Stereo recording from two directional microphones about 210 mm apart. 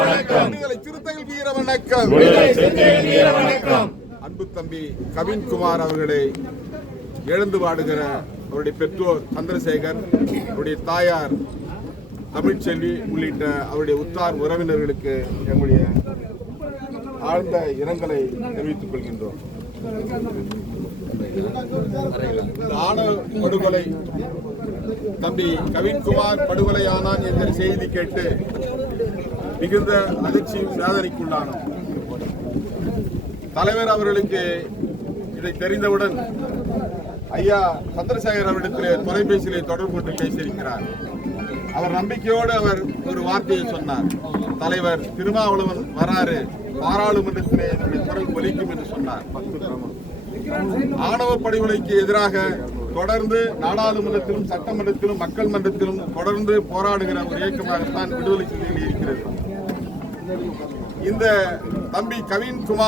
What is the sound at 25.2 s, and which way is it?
Speech, 25° left (ahead or behind).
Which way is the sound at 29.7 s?
10° left (ahead or behind).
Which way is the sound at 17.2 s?
5° right (ahead or behind).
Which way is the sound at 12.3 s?
Centre (ahead or behind).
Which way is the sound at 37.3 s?
Centre (ahead or behind).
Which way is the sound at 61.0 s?
Centre (ahead or behind).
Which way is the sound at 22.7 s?
30° left (ahead or behind).